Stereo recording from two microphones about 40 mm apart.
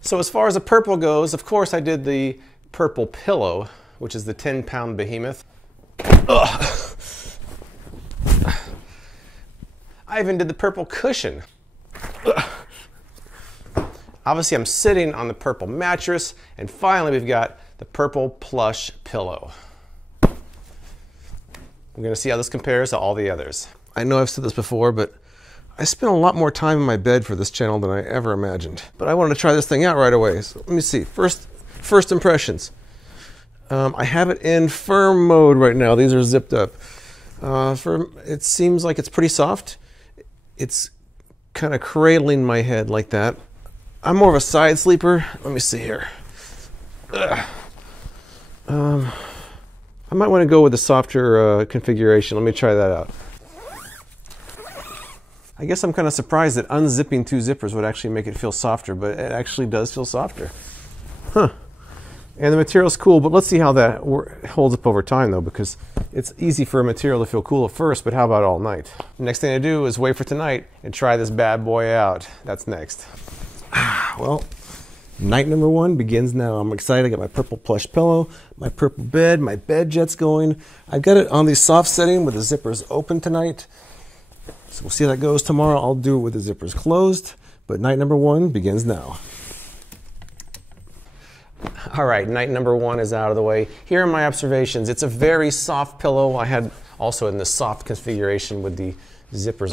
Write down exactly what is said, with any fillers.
So as far as the purple goes, of course I did the purple pillow, which is the ten pound behemoth. Ugh. I even did the purple cushion. Ugh. Obviously I'm sitting on the purple mattress, and finally we've got the purple plush pillow. We're gonna see how this compares to all the others. I know I've said this before, but I spent a lot more time in my bed for this channel than I ever imagined. But I wanted to try this thing out right away. So let me see, first, first impressions. Um, I have it in firm mode right now. These are zipped up. Uh, for, it seems like it's pretty soft. It's kind of cradling my head like that. I'm more of a side sleeper. Let me see here. Ugh. Um, I might want to go with the softer uh, configuration. Let me try that out. I guess I'm kind of surprised that unzipping two zippers would actually make it feel softer, but it actually does feel softer. Huh. And the material's cool, but let's see how that holds up over time though, because it's easy for a material to feel cool at first, but how about all night? Next thing to do is wait for tonight and try this bad boy out. That's next. Well, night number one begins now. I'm excited. I got my purple plush pillow, my purple bed, my bed jet's going. I've got it on the soft setting with the zippers open tonight. So we'll see how that goes tomorrow. I'll do it with the zippers closed, but night number one begins now. All right, night number one is out of the way. Here are my observations. It's a very soft pillow. I had also in the soft configuration with the zippers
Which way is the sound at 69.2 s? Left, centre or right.
Centre.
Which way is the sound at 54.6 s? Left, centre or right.
Left.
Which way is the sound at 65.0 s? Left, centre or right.
Right.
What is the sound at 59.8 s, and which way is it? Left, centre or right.
Speech, left.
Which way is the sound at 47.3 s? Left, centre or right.
Centre.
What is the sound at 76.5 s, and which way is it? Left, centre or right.
Speech, centre.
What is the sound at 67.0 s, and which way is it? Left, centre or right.
Speech, right.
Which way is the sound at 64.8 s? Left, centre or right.
Right.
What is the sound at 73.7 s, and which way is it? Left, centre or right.
Speech, left.